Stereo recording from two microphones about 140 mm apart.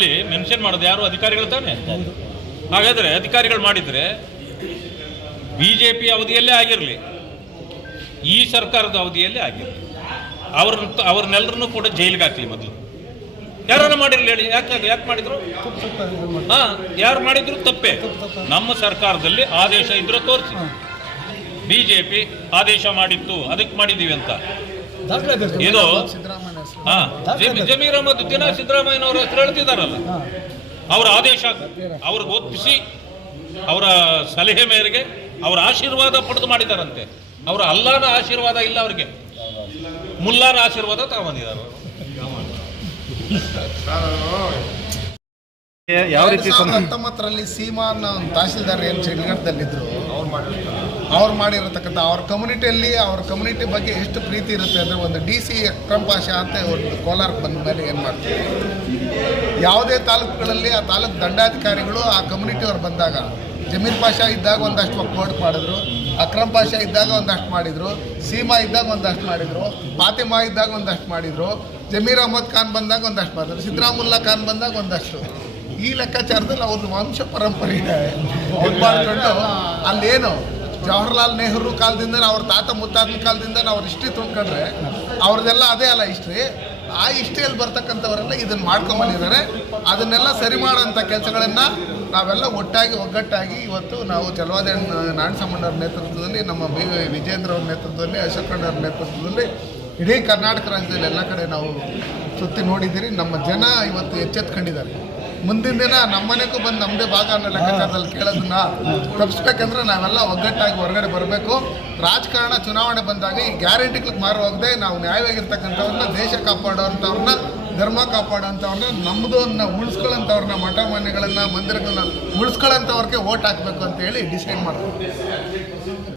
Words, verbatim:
Mention ಮಾಡೋದು ಯಾರು ಅಧಿಕಾರಿಗಳು ತಾನೆ. ಹಾಗಾದರೆ ಅಧಿಕಾರಿಗಳು ಮಾಡಿದರೆ ಬಿಜೆಪಿ ಅವಧಿಯಲ್ಲೇ ಆಗಿರಲಿ, ಈ ಸರ್ಕಾರದ ಅವಧಿಯಲ್ಲೇ ಆಗಿರಲಿ, ಅವ್ರನ್ನ ಅವ್ರನ್ನೆಲ್ಲರನ್ನೂ ಕೂಡ ಜೈಲಿಗೆ ಹಾಕಲಿ. ಮೊದಲು ಯಾರನ್ನ ಮಾಡಿರಲಿ ಹೇಳಿ, ಯಾಕೆ ಯಾಕೆ ಮಾಡಿದ್ರು? ಹಾಂ, ಯಾರು ಮಾಡಿದ್ರು ತಪ್ಪೇ. ನಮ್ಮ ಸರ್ಕಾರದಲ್ಲಿ ಆದೇಶ ಇದ್ರೆ ತೋರಿಸಿ. ಬಿಜೆಪಿ ಆದೇಶ ಮಾಡಿತ್ತು, ಅದಕ್ಕೆ ಮಾಡಿದ್ದೀವಿ ಅಂತ. ಇದು ಹಾಂ, ಜಮೀರ್ ಅಹಮದ್ ದಿನ ಸಿದ್ದರಾಮಯ್ಯನವರ ಹೆಸರು ಹೇಳ್ತಿದ್ದಾರಲ್ಲ, ಅವರ ಆದೇಶ ಅವ್ರಿಗೆ ಒಪ್ಪಿಸಿ ಅವರ ಸಲಹೆ ಮೇರೆಗೆ ಅವರ ಆಶೀರ್ವಾದ ಪಡೆದು ಮಾಡಿದಾರಂತೆ. ಅವರ ಅಲ್ಲಾನ ಆಶೀರ್ವಾದ ಇಲ್ಲ ಅವ್ರಿಗೆ, ಮುಲ್ಲಾರ ಆಶೀರ್ವಾದ ತಗೊಂಡಿದ್ದಾರೆ. ಯಾವ ರೀತಿ ಹತ್ತೊಂಬತ್ತರಲ್ಲಿ ಸೀಮಾನ್ ತಹಸೀಲ್ದಾರ್ ಏನು ಶಿಡ್ಘಟ್ಟದಲ್ಲಿದ್ರು, ಅವ್ರು ಮಾಡಿರತಕ್ಕಂಥ ಅವ್ರ ಕಮ್ಯುನಿಟಿಯಲ್ಲಿ ಅವ್ರ ಕಮ್ಯುನಿಟಿ ಬಗ್ಗೆ ಎಷ್ಟು ಪ್ರೀತಿ ಇರುತ್ತೆ ಅಂದರೆ, ಒಂದು ಡಿ ಸಿ ಅಕ್ರಮ್ ಪಾಷಾ ಅಂತ ಒಂದು ಕೋಲಾರಕ್ಕೆ ಬಂದ ಮೇಲೆ ಏನು ಮಾಡ್ತಾರೆ, ಯಾವುದೇ ತಾಲೂಕುಗಳಲ್ಲಿ ಆ ತಾಲೂಕು ದಂಡಾಧಿಕಾರಿಗಳು ಆ ಕಮ್ಯುನಿಟಿಯವ್ರು ಬಂದಾಗ, ಜಮೀರ್ ಪಾಷಾ ಇದ್ದಾಗ ಒಂದಷ್ಟು ಒಕ್ಕೂಟ ಮಾಡಿದ್ರು, ಅಕ್ರಮ್ ಪಾಷಾ ಇದ್ದಾಗ ಒಂದಷ್ಟು ಮಾಡಿದರು, ಸೀಮಾ ಇದ್ದಾಗ ಒಂದಷ್ಟು ಮಾಡಿದರು, ಫಾತಿಮಾ ಇದ್ದಾಗ ಒಂದಷ್ಟು ಮಾಡಿದರು, ಜಮೀರ್ ಅಹಮದ್ ಖಾನ್ ಬಂದಾಗ ಒಂದಷ್ಟು ಮಾಡಿದ್ರು, ಸಿದ್ದರಾಮುಲ್ಲಾ ಖಾನ್ ಬಂದಾಗ ಒಂದಷ್ಟು. ಈ ಲೆಕ್ಕಾಚಾರದಲ್ಲಿ ಅವ್ರದ್ದು ವಂಶ ಪರಂಪರೆ ಅವ್ರು ಮಾಡಿಕೊಂಡು ಅಲ್ಲೇನು ಜವಾಹರ್ಲಾಲ್ ನೆಹರು ಕಾಲದಿಂದ ಅವ್ರ ತಾತ ಮುತ್ತಾತನ ಕಾಲದಿಂದ ಅವ್ರು ಹಿಸ್ಟ್ರಿ ತುಂಬ್ಕೊಂಡ್ರೆ ಅವ್ರದ್ದೆಲ್ಲ ಅದೇ ಅಲ್ಲ ಹಿಸ್ಟ್ರಿ. ಆ ಹಿಸ್ಟ್ರಿಯಲ್ಲಿ ಬರ್ತಕ್ಕಂಥವರೆಲ್ಲ ಇದನ್ನು ಮಾಡ್ಕೊಂಬಂದಿದ್ದಾರೆ. ಅದನ್ನೆಲ್ಲ ಸರಿ ಮಾಡೋಂಥ ಕೆಲಸಗಳನ್ನು ನಾವೆಲ್ಲ ಒಟ್ಟಾಗಿ ಒಗ್ಗಟ್ಟಾಗಿ ಇವತ್ತು ನಾವು ಚಲವಾದಿ ನಾರಾಯಣಸ್ವಾಮಣ್ಣವ್ರ ನೇತೃತ್ವದಲ್ಲಿ, ನಮ್ಮ ಬಿ ವಿಜೇಂದ್ರ ಅವ್ರ ನೇತೃತ್ವದಲ್ಲಿ, ಅಶೋಕಣ್ಣವ್ರ ನೇತೃತ್ವದಲ್ಲಿ ಇಡೀ ಕರ್ನಾಟಕ ರಾಜ್ಯದಲ್ಲಿ ಎಲ್ಲ ಕಡೆ ನಾವು ಸುತ್ತಿ ನೋಡಿದ್ದೀರಿ. ನಮ್ಮ ಜನ ಇವತ್ತು ಎಚ್ಚೆತ್ಕೊಂಡಿದ್ದಾರೆ. ಮುಂದಿನ ದಿನ ನಮ್ಮ ಮನೆಗೂ ಬಂದು ನಮ್ಮದೇ ಭಾಗ ಅನ್ನೋ ಲೆಕ್ಕಾಚಾರದಲ್ಲಿ ಕೇಳೋದನ್ನ ತಪ್ಪಿಸ್ಬೇಕಂದ್ರೆ ನಾವೆಲ್ಲ ಒಗ್ಗಟ್ಟಾಗಿ ಹೊರಗಡೆ ಬರಬೇಕು. ರಾಜಕಾರಣ ಚುನಾವಣೆ ಬಂದಾಗ ಈ ಗ್ಯಾರಂಟಿಗಳಿಗೆ ಮಾರು ಹೋಗದೆ ನಾವು ನ್ಯಾಯವಾಗಿರ್ತಕ್ಕಂಥವ್ರನ್ನ, ದೇಶ ಕಾಪಾಡೋವಂಥವ್ರನ್ನ, ಧರ್ಮ ಕಾಪಾಡೋವಂಥವ್ರನ್ನ, ನಮ್ಮದನ್ನ ಉಳಿಸ್ಕೊಳ್ಳೋಂಥವ್ರನ್ನ, ಮಠ ಮನೆಗಳನ್ನು, ಮಂದಿರಗಳನ್ನ ಉಳಿಸ್ಕೊಳ್ಳೋಂಥವ್ರಿಗೆ ಓಟ್ ಹಾಕಬೇಕು ಅಂತೇಳಿ ಡಿಸೈಡ್ ಮಾಡ್ತೀವಿ.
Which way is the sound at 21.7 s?
70° left (ahead or behind).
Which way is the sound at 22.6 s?
5° left (ahead or behind).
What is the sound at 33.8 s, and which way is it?
A man's voice, 5° left (ahead or behind).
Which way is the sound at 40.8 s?
20° left (ahead or behind).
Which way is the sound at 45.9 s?
55° right (ahead or behind).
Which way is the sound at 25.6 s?
5° left (ahead or behind).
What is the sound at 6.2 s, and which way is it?
A man's voice, 10° left (ahead or behind).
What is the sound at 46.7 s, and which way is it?
A man's voice, 35° left (ahead or behind).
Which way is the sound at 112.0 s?
5° left (ahead or behind).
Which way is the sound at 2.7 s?
5° left (ahead or behind).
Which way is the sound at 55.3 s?
15° left (ahead or behind).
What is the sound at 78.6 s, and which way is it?
A man's voice, 5° right (ahead or behind).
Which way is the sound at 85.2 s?
15° left (ahead or behind).